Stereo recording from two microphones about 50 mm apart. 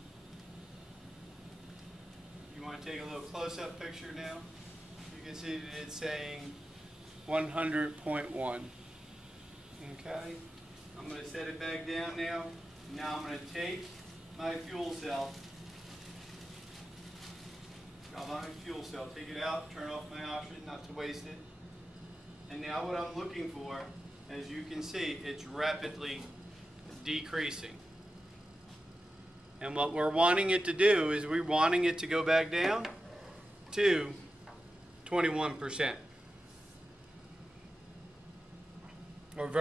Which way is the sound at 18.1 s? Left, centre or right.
Centre.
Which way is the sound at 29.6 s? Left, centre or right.
Right.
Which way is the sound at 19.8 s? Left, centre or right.
Centre.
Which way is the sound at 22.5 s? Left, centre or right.
Centre.